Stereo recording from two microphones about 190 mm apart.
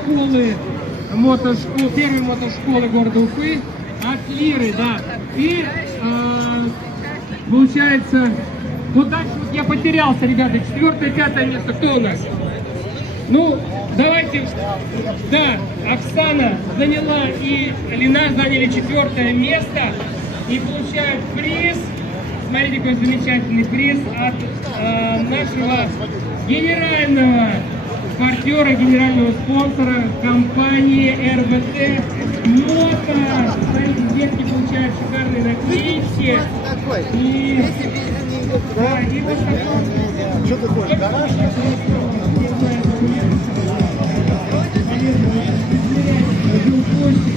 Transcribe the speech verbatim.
Школы, мотошколы, первой мотошколы города Уфы, от Лиры, да. И э, получается, вот дальше вот я потерялся, ребята, четвертое, пятое место, кто у нас? Ну, давайте, да, Оксана заняла и Лина заняли четвертое место и получают приз. Смотрите, какой замечательный приз от э, нашего генерального партнера, генерального спонсора компании эр бэ тэ Мото. Смотрите, детки получают шикарные наклейки. И, да, и вот такой. Что ты хочешь, гараж?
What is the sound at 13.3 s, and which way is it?
Speech, 70° left (ahead or behind).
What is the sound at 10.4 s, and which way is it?
Speech, 45° left (ahead or behind).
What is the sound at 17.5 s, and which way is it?
Speech, 70° left (ahead or behind).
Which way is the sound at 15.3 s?
65° left (ahead or behind).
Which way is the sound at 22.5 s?
65° left (ahead or behind).